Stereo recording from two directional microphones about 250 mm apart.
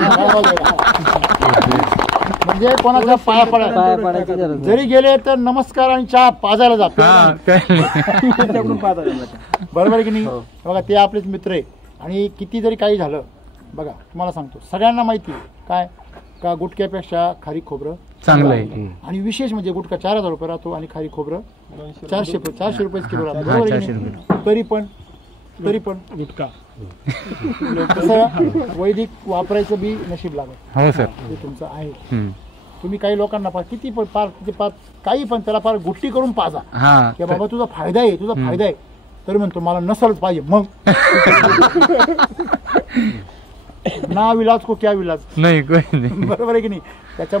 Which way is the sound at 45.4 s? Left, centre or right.
Right.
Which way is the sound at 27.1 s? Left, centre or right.
Right.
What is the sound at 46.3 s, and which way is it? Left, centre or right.
Speech, centre.